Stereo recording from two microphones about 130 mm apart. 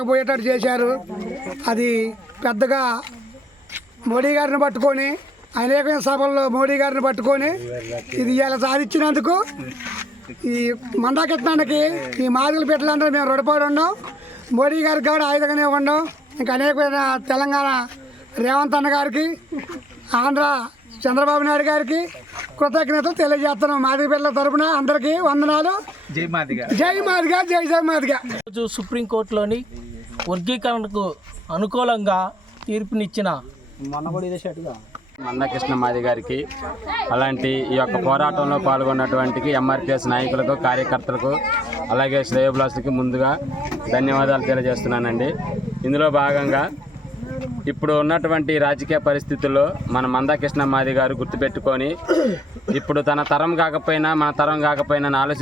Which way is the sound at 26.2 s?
30° right (ahead or behind).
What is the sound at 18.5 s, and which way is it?
Speech, 10° right (ahead or behind).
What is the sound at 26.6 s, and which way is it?
Speech, 15° right (ahead or behind).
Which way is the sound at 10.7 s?
15° right (ahead or behind).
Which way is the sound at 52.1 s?
30° left (ahead or behind).